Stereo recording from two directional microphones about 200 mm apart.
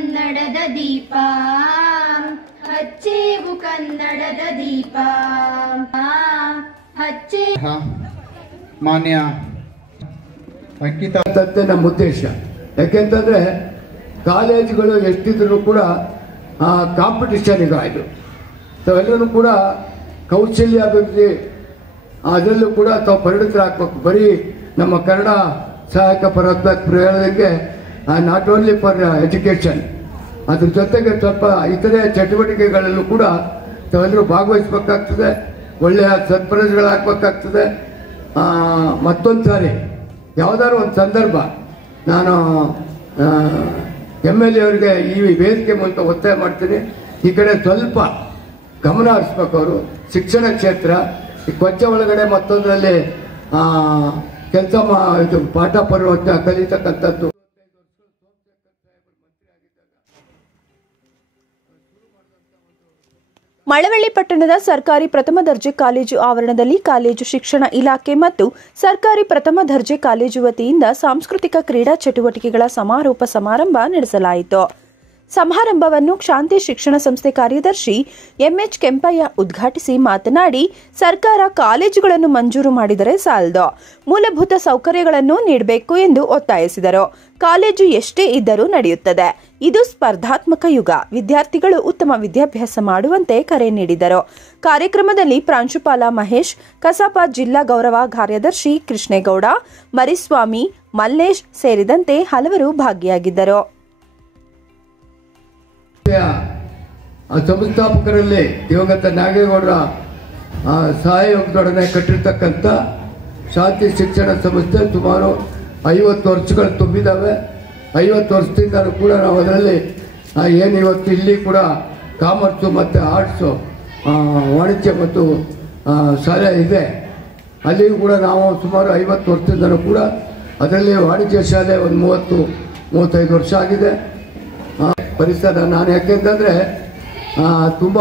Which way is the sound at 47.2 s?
15° left (ahead or behind).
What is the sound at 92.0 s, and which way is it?
Speech, centre (ahead or behind).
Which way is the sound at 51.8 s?
20° left (ahead or behind).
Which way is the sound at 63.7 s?
Centre (ahead or behind).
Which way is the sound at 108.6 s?
20° left (ahead or behind).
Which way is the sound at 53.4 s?
20° left (ahead or behind).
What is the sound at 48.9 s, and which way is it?
Speech, 55° left (ahead or behind).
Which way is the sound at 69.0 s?
5° left (ahead or behind).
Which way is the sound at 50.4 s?
50° left (ahead or behind).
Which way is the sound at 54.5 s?
20° left (ahead or behind).